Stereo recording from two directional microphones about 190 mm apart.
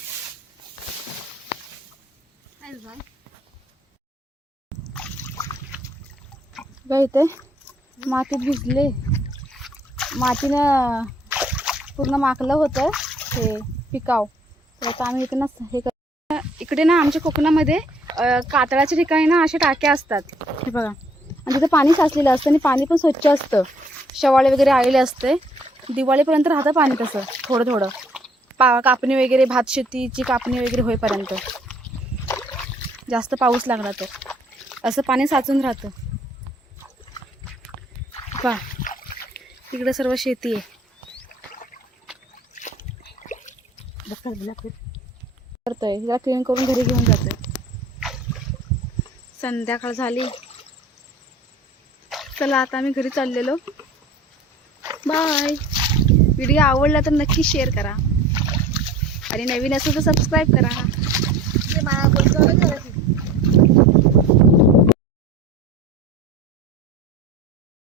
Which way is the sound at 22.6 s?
10° left (ahead or behind).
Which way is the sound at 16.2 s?
5° right (ahead or behind).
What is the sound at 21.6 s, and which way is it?
Speech, 15° left (ahead or behind).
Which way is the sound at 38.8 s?
45° left (ahead or behind).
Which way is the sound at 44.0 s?
35° left (ahead or behind).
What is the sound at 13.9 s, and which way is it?
Speech, 10° right (ahead or behind).